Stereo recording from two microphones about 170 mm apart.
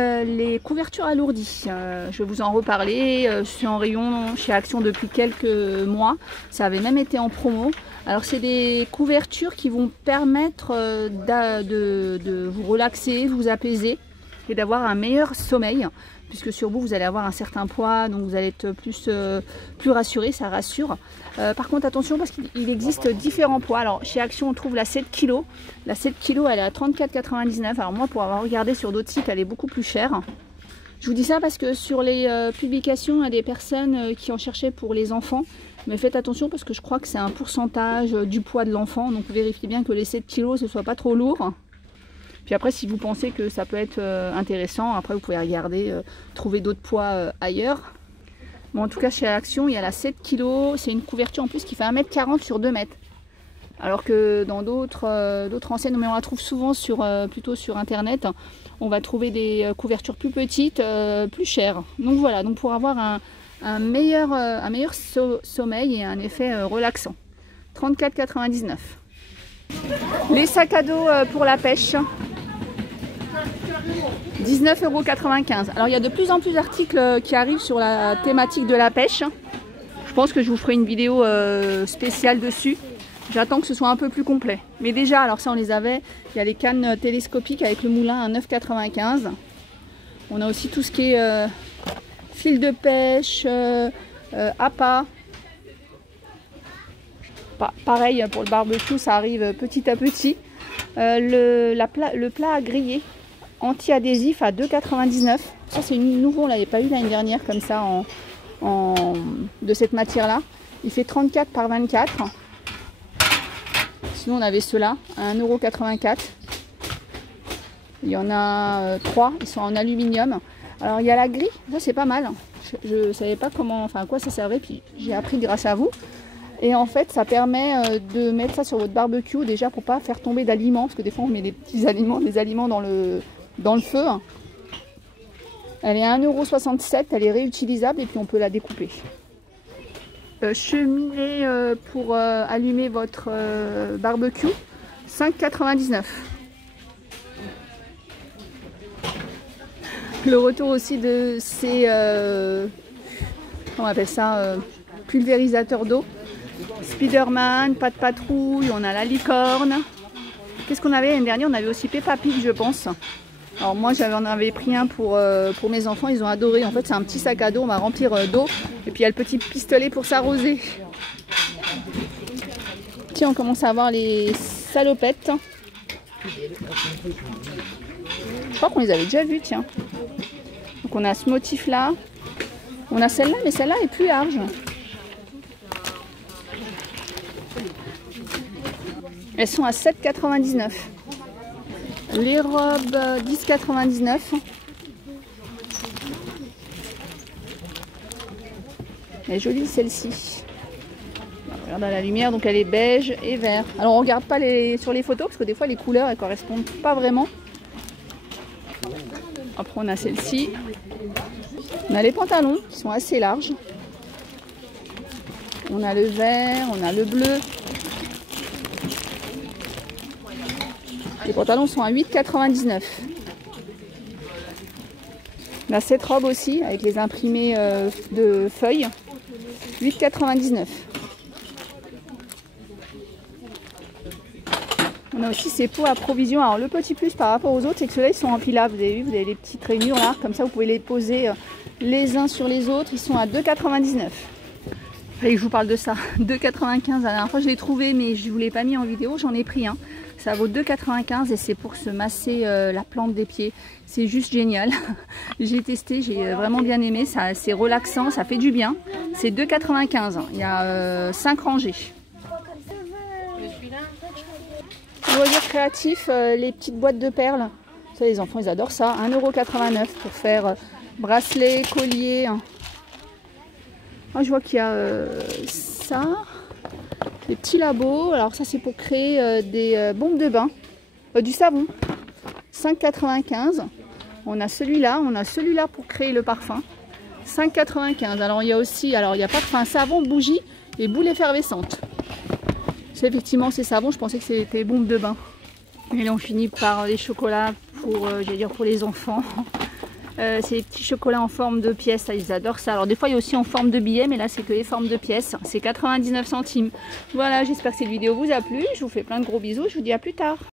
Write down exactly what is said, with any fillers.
Euh, les couvertures alourdies, euh, je vais vous en reparler, euh, c'est en rayon chez Action depuis quelques mois, ça avait même été en promo. Alors c'est des couvertures qui vont permettre euh, de, de vous relaxer, vous apaiser et d'avoir un meilleur sommeil, puisque sur vous vous allez avoir un certain poids, donc vous allez être plus, euh, plus rassuré, ça rassure. Euh, par contre attention parce qu'il existe différents poids. Alors chez Action on trouve la sept kilos, la sept kilos elle est à trente-quatre quatre-vingt-dix-neuf. Alors moi pour avoir regardé sur d'autres sites elle est beaucoup plus chère. Je vous dis ça parce que sur les euh, publications il y a des personnes euh, qui en cherchaient pour les enfants. Mais faites attention parce que je crois que c'est un pourcentage euh, du poids de l'enfant. Donc vérifiez bien que les sept kilos ce soit pas trop lourd. Puis après si vous pensez que ça peut être euh, intéressant, après vous pouvez regarder, euh, trouver d'autres poids euh, ailleurs. Bon, en tout cas chez Action il y a la sept kilos, c'est une couverture en plus qui fait un mètre quarante sur deux mètres. Alors que dans d'autres euh, d'autres enseignes, mais on la trouve souvent sur, euh, plutôt sur internet, on va trouver des euh, couvertures plus petites, euh, plus chères. Donc voilà, donc pour avoir un, un meilleur, euh, un meilleur so sommeil et un effet euh, relaxant. trente-quatre quatre-vingt-dix-neuf. Les sacs à dos euh, pour la pêche. dix-neuf euros quatre-vingt-quinze. Alors il y a de plus en plus d'articles qui arrivent sur la thématique de la pêche. Je pense que je vous ferai une vidéo euh, spéciale dessus. J'attends que ce soit un peu plus complet. Mais déjà, alors ça on les avait. Il y a les cannes télescopiques avec le moulin à neuf quatre-vingt-quinze. On a aussi tout ce qui est euh, fil de pêche, euh, euh, appât. Pa pareil pour le barbecue, ça arrive petit à petit. Euh, le, la pla le plat à griller anti-adhésif à deux quatre-vingt-dix-neuf. Ça c'est nouveau, on l'avait pas eu l'année dernière comme ça en, en, de cette matière là. Il fait trente-quatre par vingt-quatre. Sinon on avait ceux-là à un euro quatre-vingt-quatre. Il y en a euh, trois, ils sont en aluminium. Alors il y a la grille, ça c'est pas mal. Je ne savais pas comment, enfin à quoi ça servait, puis j'ai appris grâce à vous. Et en fait ça permet euh, de mettre ça sur votre barbecue déjà pour pas faire tomber d'aliments, parce que des fois on met des petits aliments, des aliments dans le, dans le feu. Elle est à un euro soixante-sept, elle est réutilisable et puis on peut la découper. Euh, cheminée euh, pour euh, allumer votre euh, barbecue, cinq quatre-vingt-dix-neuf. Le retour aussi de ces euh, comment on appelle ça, euh, pulvérisateurs d'eau. Spiderman, pas de patrouille, on a la licorne. Qu'est-ce qu'on avait l'année dernière? On avait aussi Peppa Pig, je pense. Alors moi j'en avais pris un pour, euh, pour mes enfants, ils ont adoré. En fait c'est un petit sac à dos, on va remplir euh, d'eau et puis il y a le petit pistolet pour s'arroser. Tiens, on commence à avoir les salopettes. Je crois qu'on les avait déjà vues, tiens. Donc on a ce motif là. On a celle-là, mais celle-là est plus large. Elles sont à sept quatre-vingt-dix-neuf. Les robes dix quatre-vingt-dix-neuf. Elle est jolie celle-ci. Regarde à la lumière, donc elle est beige et vert. Alors on regarde pas les, sur les photos parce que des fois les couleurs elles correspondent pas vraiment. Après on a celle-ci. On a les pantalons qui sont assez larges. On a le vert, on a le bleu. Les pantalons sont à huit quatre-vingt-dix-neuf. On a cette robe aussi avec les imprimés euh, de feuilles. huit quatre-vingt-dix-neuf. On a aussi ces pots à provision. Alors le petit plus par rapport aux autres, c'est que ceux-là ils sont empilables. Vous avez vu, vous avez les petites rainures là, comme ça vous pouvez les poser les uns sur les autres. Ils sont à deux quatre-vingt-dix-neuf. Allez, je vous parle de ça. deux quatre-vingt-quinze. La dernière fois je l'ai trouvé, mais je ne vous l'ai pas mis en vidéo. J'en ai pris un. Ça vaut deux quatre-vingt-quinze et c'est pour se masser euh, la plante des pieds. C'est juste génial. J'ai testé, j'ai vraiment bien aimé. C'est relaxant, ça fait du bien. C'est deux quatre-vingt-quinze. Il y a euh, cinq rangées. Loisirs créatifs, euh, les petites boîtes de perles. Ça, les enfants, ils adorent ça. un euro quatre-vingt-neuf pour faire euh, bracelet, collier. Oh, je vois qu'il y a euh, ça. Des petits labos. Alors ça, c'est pour créer euh, des euh, bombes de bain. Euh, du savon. cinq quatre-vingt-quinze. On a celui-là. On a celui-là pour créer le parfum. cinq quatre-vingt-quinze. Alors il y a aussi, alors il y a parfum, savon, bougie et boule effervescente. Effectivement, c'est savon. Je pensais que c'était bombes de bain. Et là, on finit par les chocolats pour, euh, j'allais dire pour les enfants. Euh, c'est les petits chocolats en forme de pièces. Ils adorent ça. Alors des fois, il y a aussi en forme de billets, mais là, c'est que les formes de pièces. C'est quatre-vingt-dix-neuf centimes. Voilà, j'espère que cette vidéo vous a plu. Je vous fais plein de gros bisous. Je vous dis à plus tard.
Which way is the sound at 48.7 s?
15° left (ahead or behind).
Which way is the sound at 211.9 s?
15° left (ahead or behind).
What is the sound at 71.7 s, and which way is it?
Speech, 15° left (ahead or behind).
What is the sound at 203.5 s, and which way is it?
Speech, 25° left (ahead or behind).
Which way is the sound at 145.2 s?
15° left (ahead or behind).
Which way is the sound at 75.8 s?
30° left (ahead or behind).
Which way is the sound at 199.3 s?
10° left (ahead or behind).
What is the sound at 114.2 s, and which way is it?
Speech, 25° left (ahead or behind).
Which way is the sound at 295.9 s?
5° left (ahead or behind).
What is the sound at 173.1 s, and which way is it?
Speech, 25° left (ahead or behind).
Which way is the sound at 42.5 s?
5° right (ahead or behind).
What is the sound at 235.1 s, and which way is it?
Speech, 10° left (ahead or behind).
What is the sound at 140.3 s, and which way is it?
Speech, 15° left (ahead or behind).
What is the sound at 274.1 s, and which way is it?
Speech, 15° left (ahead or behind).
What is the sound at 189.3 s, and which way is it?
Speech, 5° left (ahead or behind).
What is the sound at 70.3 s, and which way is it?
Speech, 15° left (ahead or behind).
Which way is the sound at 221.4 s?
25° left (ahead or behind).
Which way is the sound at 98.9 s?
15° left (ahead or behind).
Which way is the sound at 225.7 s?
15° left (ahead or behind).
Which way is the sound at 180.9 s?
10° left (ahead or behind).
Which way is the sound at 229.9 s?
15° left (ahead or behind).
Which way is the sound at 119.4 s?
25° left (ahead or behind).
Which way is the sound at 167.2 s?
20° left (ahead or behind).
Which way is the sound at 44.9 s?
15° left (ahead or behind).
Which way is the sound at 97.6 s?
5° left (ahead or behind).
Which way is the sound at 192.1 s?
25° left (ahead or behind).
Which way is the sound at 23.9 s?
10° left (ahead or behind).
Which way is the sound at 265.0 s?
20° left (ahead or behind).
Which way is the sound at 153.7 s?
20° left (ahead or behind).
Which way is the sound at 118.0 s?
20° left (ahead or behind).